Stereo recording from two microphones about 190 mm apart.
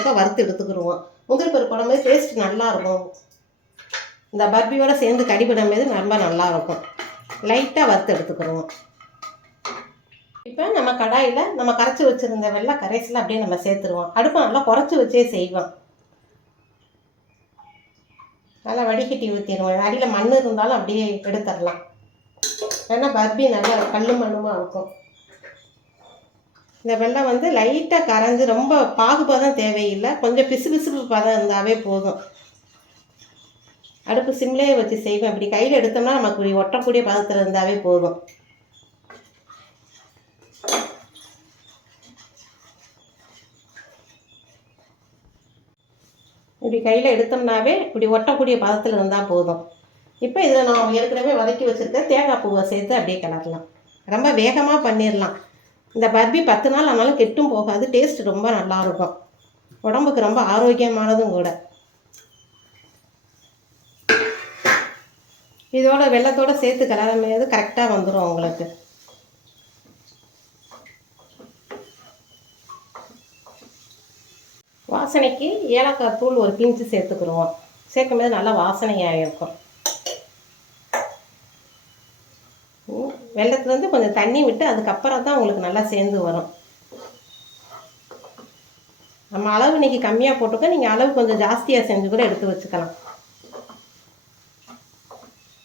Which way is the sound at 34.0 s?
35° left (ahead or behind).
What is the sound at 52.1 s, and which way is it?
Speech, 35° left (ahead or behind).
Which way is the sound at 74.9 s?
45° left (ahead or behind).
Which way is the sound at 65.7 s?
40° left (ahead or behind).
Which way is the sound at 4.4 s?
40° left (ahead or behind).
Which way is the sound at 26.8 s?
35° left (ahead or behind).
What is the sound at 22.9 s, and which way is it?
Speech, 30° left (ahead or behind).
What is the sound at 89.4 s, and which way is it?
A woman's voice, 35° left (ahead or behind).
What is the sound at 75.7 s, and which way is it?
A woman's voice, 40° left (ahead or behind).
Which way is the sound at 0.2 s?
45° left (ahead or behind).